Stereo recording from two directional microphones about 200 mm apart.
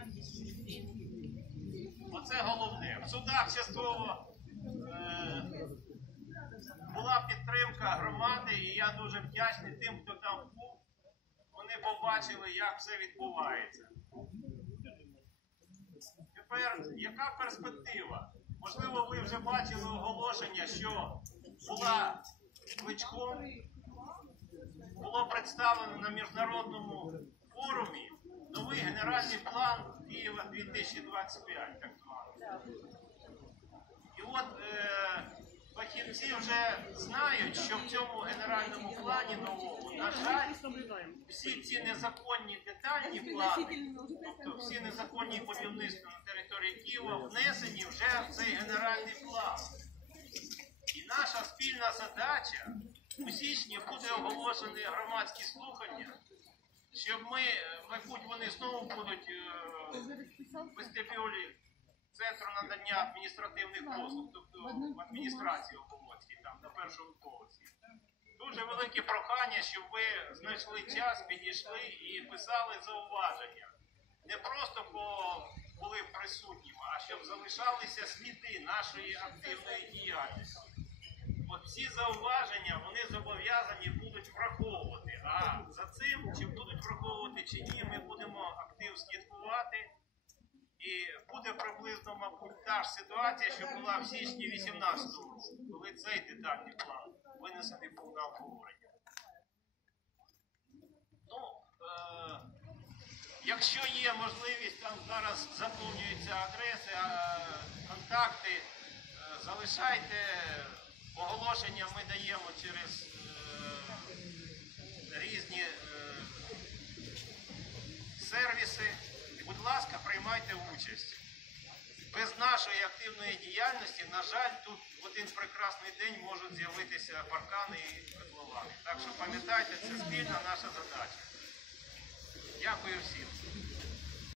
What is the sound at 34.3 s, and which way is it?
A man's voice, 10° right (ahead or behind).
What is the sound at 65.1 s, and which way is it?
A man's voice, 10° right (ahead or behind).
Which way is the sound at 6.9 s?
15° right (ahead or behind).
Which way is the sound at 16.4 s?
15° right (ahead or behind).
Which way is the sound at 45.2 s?
10° right (ahead or behind).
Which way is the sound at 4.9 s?
10° right (ahead or behind).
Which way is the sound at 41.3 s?
15° right (ahead or behind).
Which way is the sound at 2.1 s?
10° right (ahead or behind).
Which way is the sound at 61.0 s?
10° right (ahead or behind).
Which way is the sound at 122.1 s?
5° right (ahead or behind).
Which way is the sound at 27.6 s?
10° right (ahead or behind).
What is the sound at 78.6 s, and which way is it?
A man's voice, 5° right (ahead or behind).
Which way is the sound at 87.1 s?
25° right (ahead or behind).